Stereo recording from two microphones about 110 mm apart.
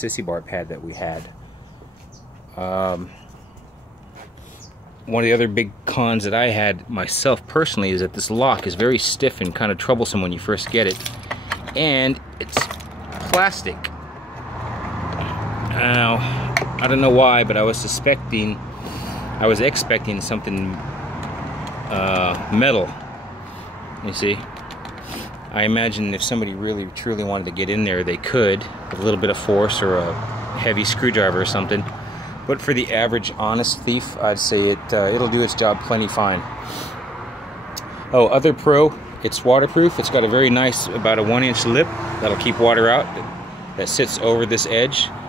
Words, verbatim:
sissy bar pad that we had. Um, one of the other big cons that I had myself personally is that this lock is very stiff and kind of troublesome when you first get it, and it's plastic. Now, I don't know why, but I was suspecting, I was expecting something uh, metal. You see, I imagine if somebody really truly wanted to get in there, they could with a little bit of force or a heavy screwdriver or something. But for the average honest thief, I'd say it uh, it'll do its job plenty fine. Oh, other pro, it's waterproof. It's got a very nice, about a one inch lip that'll keep water out that sits over this edge.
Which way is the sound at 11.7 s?
40° left (ahead or behind).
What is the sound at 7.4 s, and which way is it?
Speech, 35° left (ahead or behind).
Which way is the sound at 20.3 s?
80° left.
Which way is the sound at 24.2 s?
55° left (ahead or behind).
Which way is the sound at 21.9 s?
90° left.